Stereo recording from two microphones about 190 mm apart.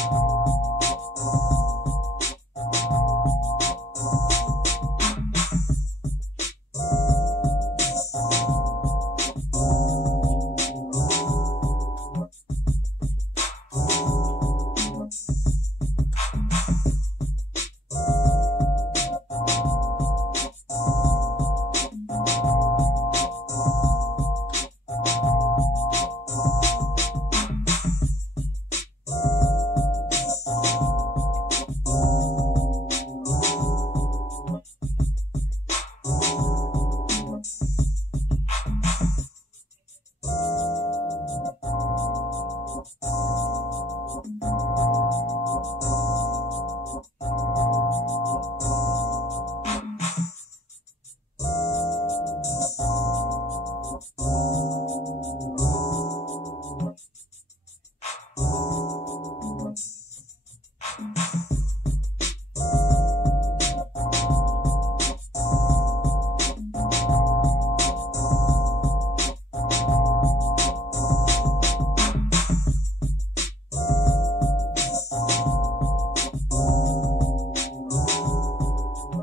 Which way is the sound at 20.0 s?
35° left (ahead or behind).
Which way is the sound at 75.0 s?
40° left (ahead or behind).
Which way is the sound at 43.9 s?
35° left (ahead or behind).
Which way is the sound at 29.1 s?
35° left (ahead or behind).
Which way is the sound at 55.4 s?
35° left (ahead or behind).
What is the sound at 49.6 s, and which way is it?
Music, 35° left (ahead or behind).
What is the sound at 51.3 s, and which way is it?
Organ, 35° left (ahead or behind).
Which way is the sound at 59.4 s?
35° left (ahead or behind).